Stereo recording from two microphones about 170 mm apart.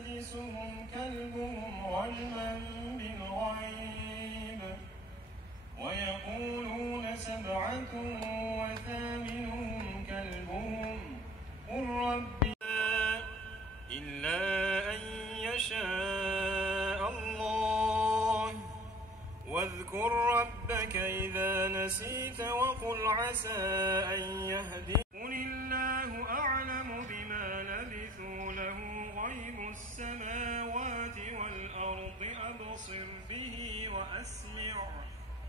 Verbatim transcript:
يسهم كلبهم رجما بالغيب ويقولون سبعة وثامنهم كلبهم قل ربي إلا أن يشاء الله واذكر ربك إذا نسيت وقل عسى أن يهدي قل الله أعلم بما لبثوا له غيب السماوات والأرض أبصر به وأسمع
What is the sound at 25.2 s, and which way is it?
Music, 60° right (ahead or behind).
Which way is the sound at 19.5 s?
15° right (ahead or behind).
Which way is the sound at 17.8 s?
5° right (ahead or behind).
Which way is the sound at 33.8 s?
25° right (ahead or behind).